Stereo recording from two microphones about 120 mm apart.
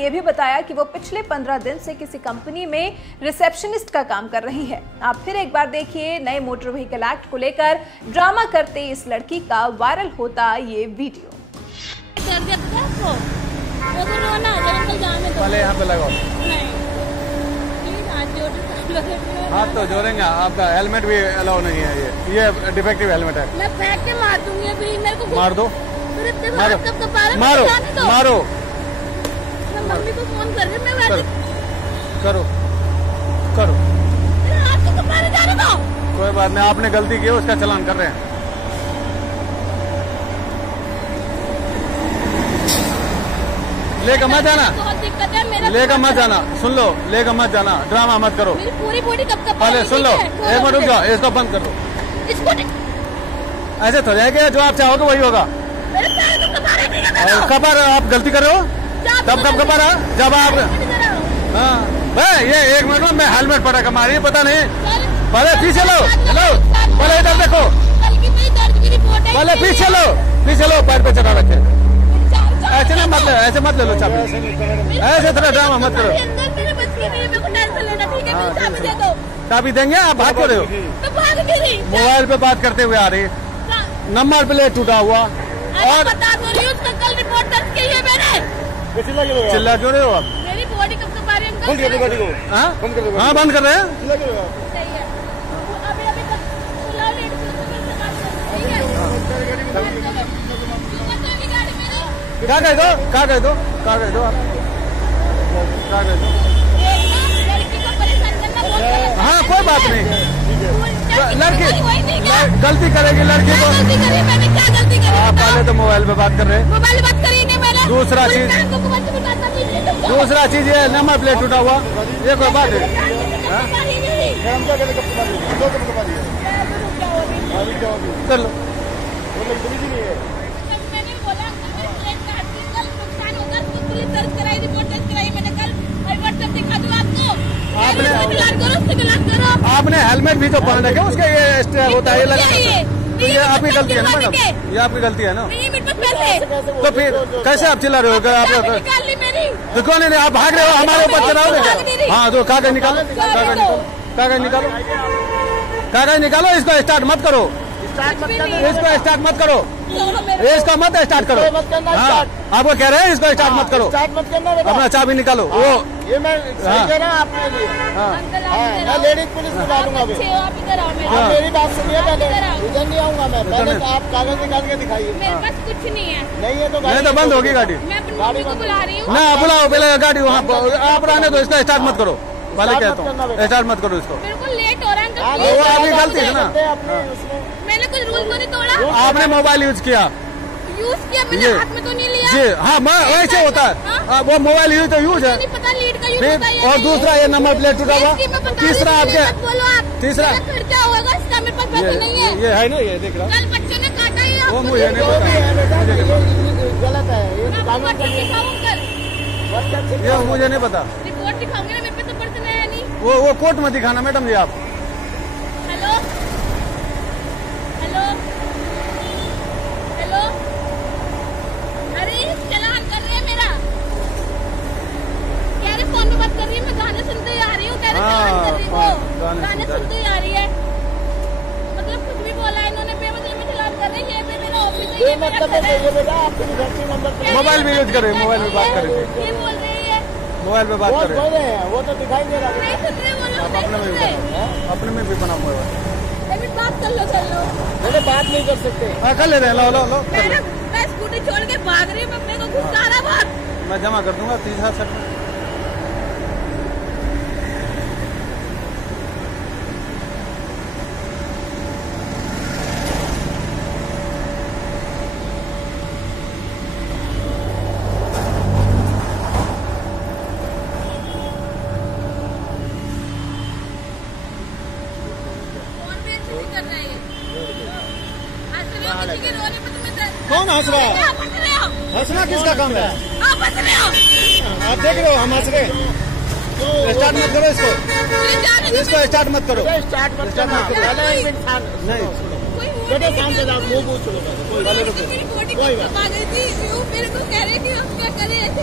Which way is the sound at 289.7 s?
35° left (ahead or behind).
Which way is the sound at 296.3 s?
50° left (ahead or behind).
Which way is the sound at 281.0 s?
40° left (ahead or behind).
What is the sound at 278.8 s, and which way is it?
Speech, 35° left (ahead or behind).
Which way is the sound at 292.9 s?
60° left (ahead or behind).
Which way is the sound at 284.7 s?
90° left.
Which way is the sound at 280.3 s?
80° left.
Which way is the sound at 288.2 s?
45° left (ahead or behind).